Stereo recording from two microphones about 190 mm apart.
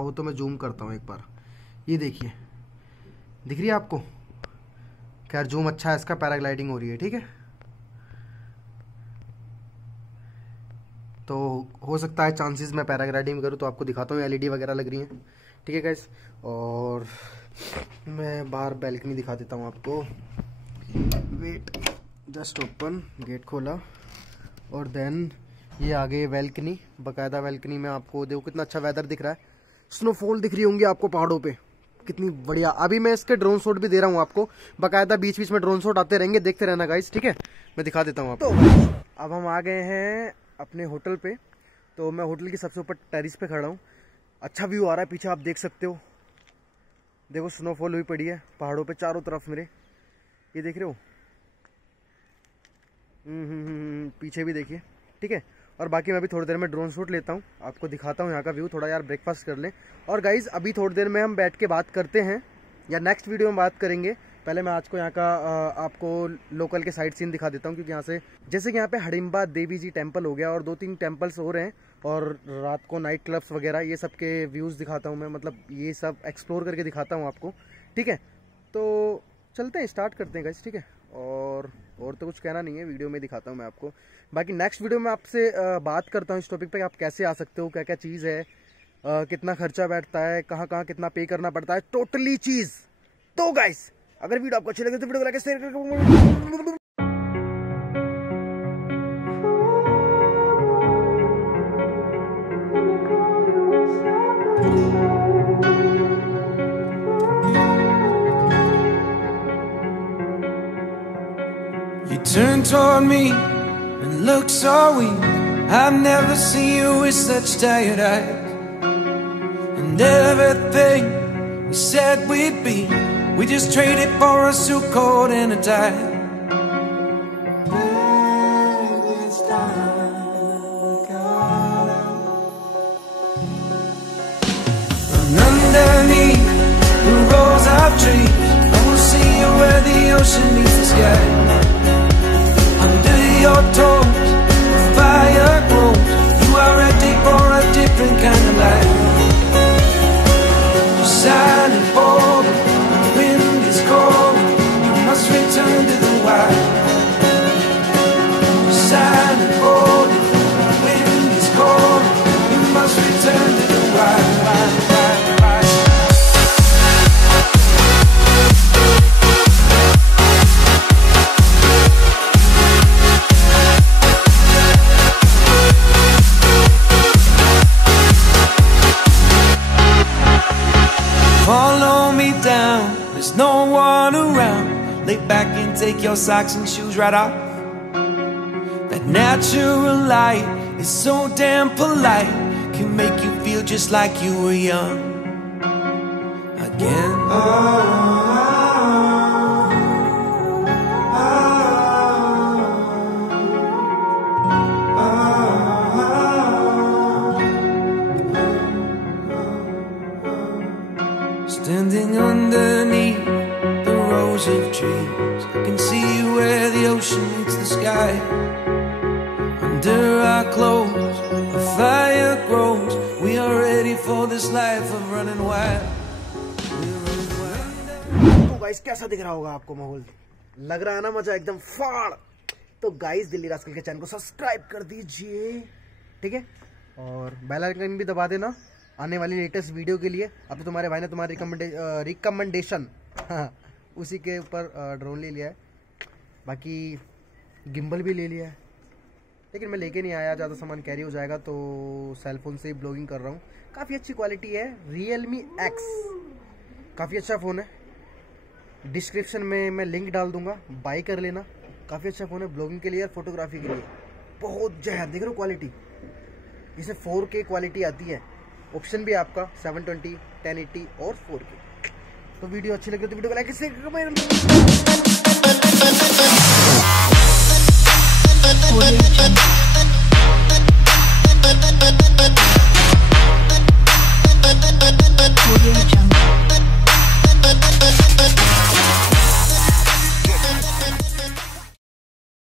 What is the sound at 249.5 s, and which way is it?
Speech, 20° right (ahead or behind).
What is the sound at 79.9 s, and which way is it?
Speech, 15° right (ahead or behind).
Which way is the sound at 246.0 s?
15° right (ahead or behind).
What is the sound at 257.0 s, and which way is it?
Speech, 15° right (ahead or behind).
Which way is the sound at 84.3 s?
20° right (ahead or behind).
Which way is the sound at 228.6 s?
15° right (ahead or behind).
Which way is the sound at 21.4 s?
15° right (ahead or behind).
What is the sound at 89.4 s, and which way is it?
Speech, 10° right (ahead or behind).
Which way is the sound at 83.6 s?
Centre (ahead or behind).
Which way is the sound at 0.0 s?
5° right (ahead or behind).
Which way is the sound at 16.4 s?
25° right (ahead or behind).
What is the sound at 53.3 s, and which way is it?
Speech, 10° right (ahead or behind).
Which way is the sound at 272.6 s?
15° right (ahead or behind).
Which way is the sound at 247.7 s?
15° right (ahead or behind).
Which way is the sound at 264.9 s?
10° right (ahead or behind).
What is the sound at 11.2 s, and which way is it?
A man's voice, 10° right (ahead or behind).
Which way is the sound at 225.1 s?
Centre (ahead or behind).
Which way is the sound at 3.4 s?
5° right (ahead or behind).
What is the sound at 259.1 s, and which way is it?
Speech, 15° right (ahead or behind).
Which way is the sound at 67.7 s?
20° right (ahead or behind).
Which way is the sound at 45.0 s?
10° right (ahead or behind).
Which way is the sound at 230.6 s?
20° right (ahead or behind).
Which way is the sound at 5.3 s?
5° right (ahead or behind).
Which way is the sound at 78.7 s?
25° right (ahead or behind).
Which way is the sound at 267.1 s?
15° right (ahead or behind).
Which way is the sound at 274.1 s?
Centre (ahead or behind).